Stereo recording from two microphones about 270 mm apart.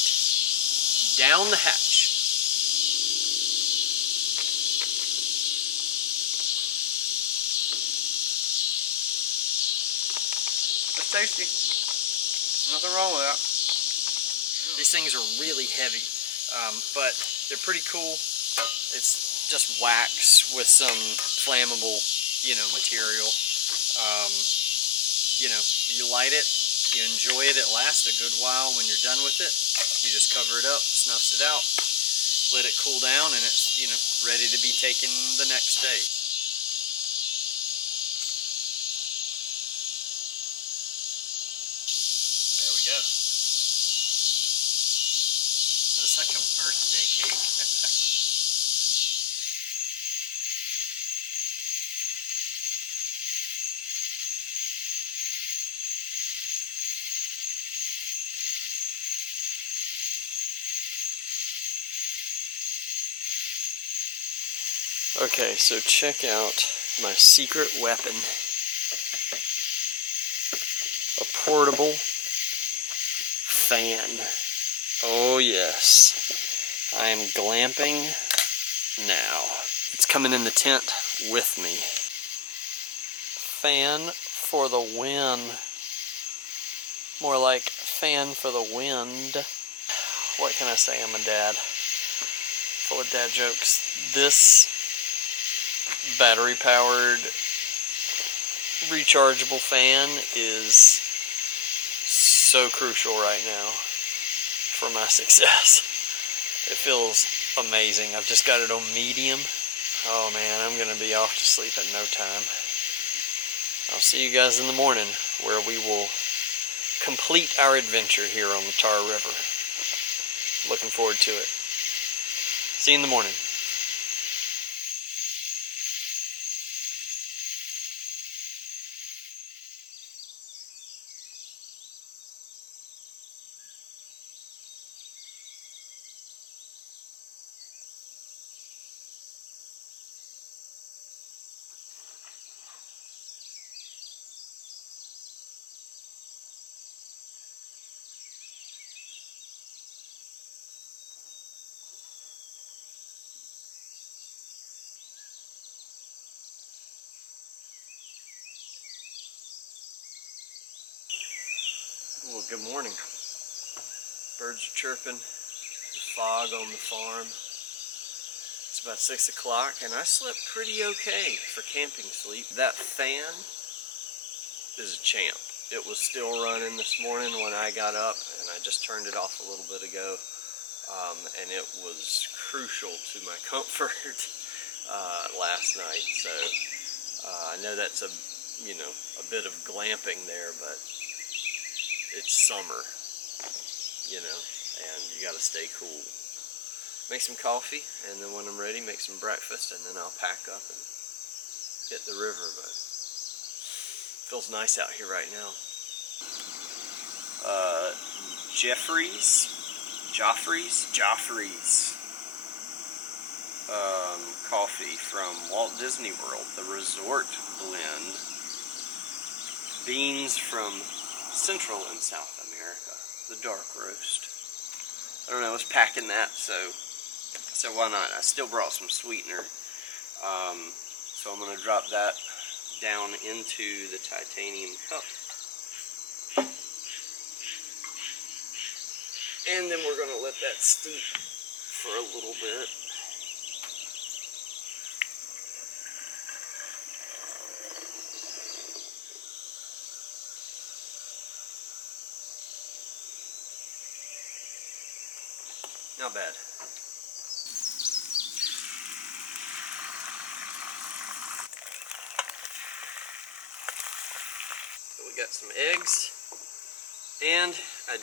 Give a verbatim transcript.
Down the hatch. It's tasty. Nothing wrong with that. These things are really heavy, um, but they're pretty cool. It's just wax with some flammable, you know, material. Um, you know, you light it, you enjoy it, it lasts a good while. When you're done with it, you just cover it up, snuffs it out, let it cool down, and it's, you know, ready to be taken the next day. There we go. It's like a birthday cake. Okay, so check out my secret weapon. A portable fan. Oh yes, I am glamping now. It's coming in the tent with me. Fan for the win. More like fan for the wind. What can I say? I'm a dad. Full of dad jokes. This battery powered rechargeable fan is so crucial right now for my success. It feels amazing. I've just got it on medium. Oh man, I'm gonna be off to sleep in no time. I'll see you guys in the morning where we will complete our adventure here on the Tar River. Looking forward to it. See you in the morning. Well, good morning. Birds are chirping. There's fog on the farm. It's about six o'clock and I slept pretty okay for camping sleep. That fan is a champ. It was still running this morning when I got up and I just turned it off a little bit ago. Um, and it was crucial to my comfort uh, last night. So uh, I know that's a, you know, a bit of glamping there, but it's summer, you know, and you gotta stay cool. Make some coffee, and then when I'm ready, make some breakfast, and then I'll pack up and hit the river, but it feels nice out here right now. Uh, Jeffries, Joffrey's, Joffrey's um, coffee from Walt Disney World, the Resort Blend. Beans from Central and South America, the dark roast. I don't know, I was packing that, so so why not? I still brought some sweetener, um, so I'm going to drop that down into the titanium cup, and then we're going to let that steep for a little bit. Not bad. So we got some eggs, and I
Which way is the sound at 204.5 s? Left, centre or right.
Centre.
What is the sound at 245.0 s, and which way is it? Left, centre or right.
Cricket, centre.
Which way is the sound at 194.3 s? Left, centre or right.
Centre.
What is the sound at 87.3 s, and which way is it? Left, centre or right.
Speech, centre.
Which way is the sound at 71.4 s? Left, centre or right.
Centre.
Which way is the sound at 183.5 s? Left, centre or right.
Centre.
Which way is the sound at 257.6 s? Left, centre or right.
Centre.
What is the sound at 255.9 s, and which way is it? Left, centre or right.
Speech, centre.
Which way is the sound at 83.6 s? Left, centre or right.
Centre.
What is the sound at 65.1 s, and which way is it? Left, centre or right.
Speech, centre.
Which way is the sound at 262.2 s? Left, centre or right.
Centre.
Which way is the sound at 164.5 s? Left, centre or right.
Centre.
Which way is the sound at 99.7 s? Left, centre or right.
Centre.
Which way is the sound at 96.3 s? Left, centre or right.
Centre.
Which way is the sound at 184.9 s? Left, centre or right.
Centre.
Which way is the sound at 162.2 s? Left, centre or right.
Centre.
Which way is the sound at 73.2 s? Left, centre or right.
Centre.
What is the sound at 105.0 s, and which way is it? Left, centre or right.
Speech, centre.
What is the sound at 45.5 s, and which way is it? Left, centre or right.
Speech, centre.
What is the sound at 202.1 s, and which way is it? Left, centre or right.
Speech, centre.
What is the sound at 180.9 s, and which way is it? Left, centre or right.
Speech, centre.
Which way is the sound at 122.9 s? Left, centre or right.
Centre.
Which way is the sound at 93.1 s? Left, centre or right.
Centre.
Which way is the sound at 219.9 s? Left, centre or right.
Centre.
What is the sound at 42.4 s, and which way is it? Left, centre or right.
Snake, centre.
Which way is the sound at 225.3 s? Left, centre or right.
Centre.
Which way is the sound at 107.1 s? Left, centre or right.
Centre.